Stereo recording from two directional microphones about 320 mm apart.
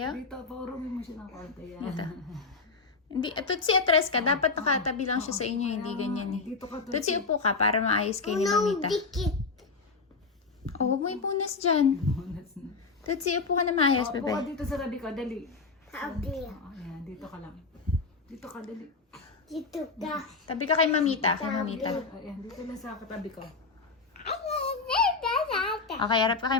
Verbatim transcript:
Dito, paurumin mo siya ng konti yan. Ito. Hindi, Tutsi, atras ka. Dapat nakatabi lang siya sa inyo, hindi ganyan eh. Tutsi, upo ka para maayos kayo ni Mamita. Oh, huwag mo ipunas dyan. Tutsi, upo ka na maayos, bebe. Upo ka dito sa rabi ko, dali. Ayan, dito ka lang. Dito ka, dali. Dito ka. Tabi ka kay Mamita, kay Mamita. Ayan, dito lang sa katabi ko. Okay, harap ka kay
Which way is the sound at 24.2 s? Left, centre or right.
Left.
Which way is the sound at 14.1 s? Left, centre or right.
Centre.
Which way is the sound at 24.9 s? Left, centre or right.
Centre.